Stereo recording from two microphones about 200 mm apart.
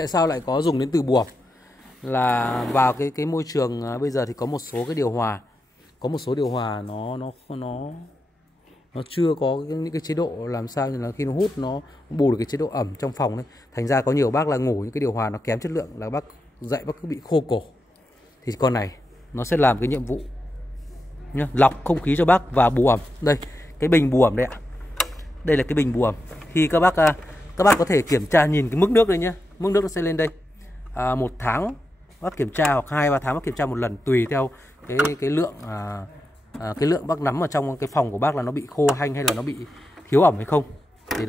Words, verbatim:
Tại sao lại có dùng đến từ buồng? Là vào cái cái môi trường bây giờ thì có một số cái điều hòa, có một số điều hòa nó nó nó nó chưa có những cái chế độ làm sao như là khi nó hút nó bù được cái chế độ ẩm trong phòng đấy. Thành ra có nhiều bác là ngủ những cái điều hòa nó kém chất lượng là bác dậy bác cứ bị khô cổ. Thì con này nó sẽ làm cái nhiệm vụ nhá, lọc không khí cho bác và bù ẩm. Đây, cái bình bù ẩm đây ạ. Đây là cái bình bù ẩm. Khi các bác các bác có thể kiểm tra nhìn cái mức nước đây nhá. Mức nước nó sẽ lên đây. À, một tháng bác kiểm tra hoặc hai ba tháng bác kiểm tra một lần, tùy theo cái cái lượng à, à, cái lượng bác nắm ở trong cái phòng của bác là nó bị khô hanh hay là nó bị thiếu ẩm hay không. Thì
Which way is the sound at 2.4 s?
Centre (ahead or behind).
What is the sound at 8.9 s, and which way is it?
A man's voice, 25° left (ahead or behind).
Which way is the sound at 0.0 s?
20° left (ahead or behind).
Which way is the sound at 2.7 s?
15° left (ahead or behind).